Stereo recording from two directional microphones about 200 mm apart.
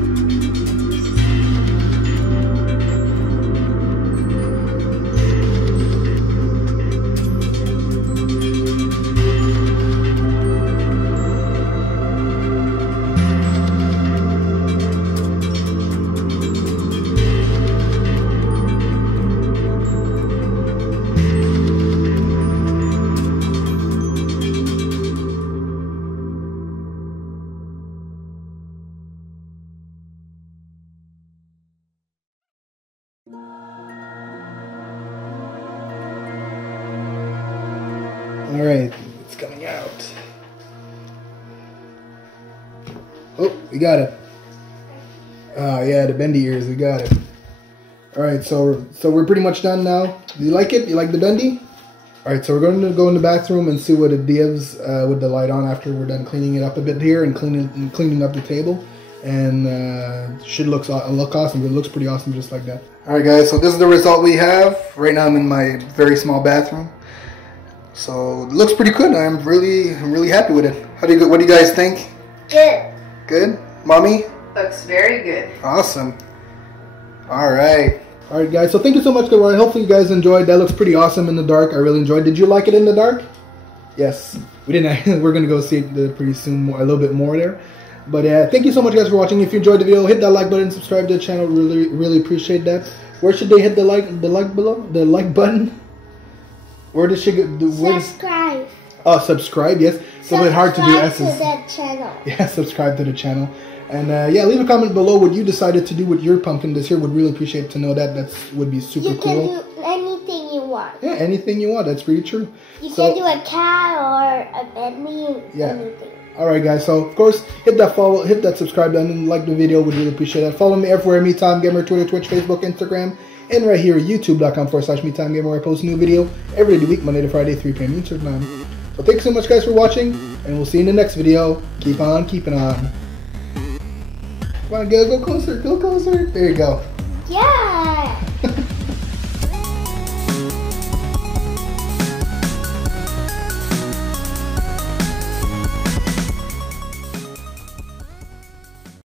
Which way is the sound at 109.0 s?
15° right (ahead or behind).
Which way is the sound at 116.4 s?
5° right (ahead or behind).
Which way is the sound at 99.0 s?
5° right (ahead or behind).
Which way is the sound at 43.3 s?
Centre (ahead or behind).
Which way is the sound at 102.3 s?
5° right (ahead or behind).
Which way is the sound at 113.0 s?
20° right (ahead or behind).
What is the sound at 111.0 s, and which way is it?
A child's voice, 5° right (ahead or behind).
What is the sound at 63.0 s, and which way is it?
A man's voice, 5° left (ahead or behind).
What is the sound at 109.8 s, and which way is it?
Child singing, 20° right (ahead or behind).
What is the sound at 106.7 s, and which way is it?
Speech, 5° right (ahead or behind).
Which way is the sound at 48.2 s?
5° right (ahead or behind).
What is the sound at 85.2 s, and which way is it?
Speech, 5° right (ahead or behind).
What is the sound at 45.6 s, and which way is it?
Speech, centre (ahead or behind).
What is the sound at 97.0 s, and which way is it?
Speech, 5° right (ahead or behind).